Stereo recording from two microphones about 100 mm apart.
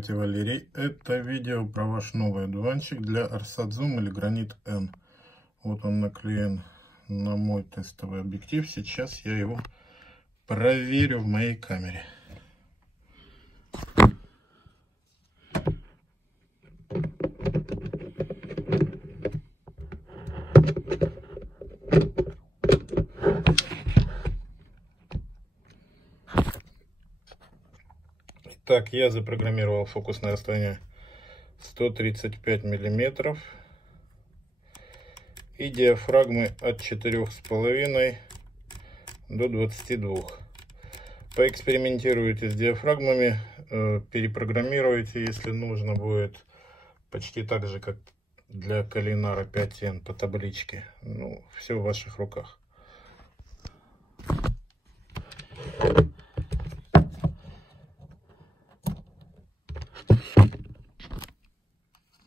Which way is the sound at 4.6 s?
30° right (ahead or behind).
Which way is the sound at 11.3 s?
Centre (ahead or behind).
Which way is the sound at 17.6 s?
35° left (ahead or behind).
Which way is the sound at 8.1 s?
20° right (ahead or behind).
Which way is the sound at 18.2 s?
25° left (ahead or behind).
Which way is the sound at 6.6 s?
30° right (ahead or behind).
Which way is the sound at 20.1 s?
50° left (ahead or behind).